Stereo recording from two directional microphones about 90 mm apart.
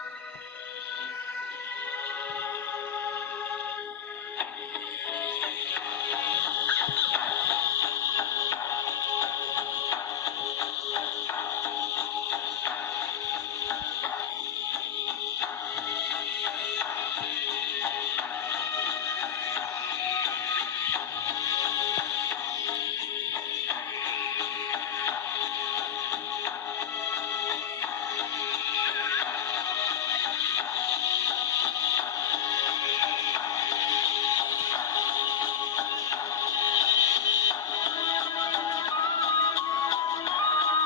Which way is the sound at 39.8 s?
45° left (ahead or behind).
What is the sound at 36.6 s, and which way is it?
Music, 45° left (ahead or behind).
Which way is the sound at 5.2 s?
20° left (ahead or behind).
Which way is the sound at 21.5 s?
40° left (ahead or behind).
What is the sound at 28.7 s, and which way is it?
Music, 30° left (ahead or behind).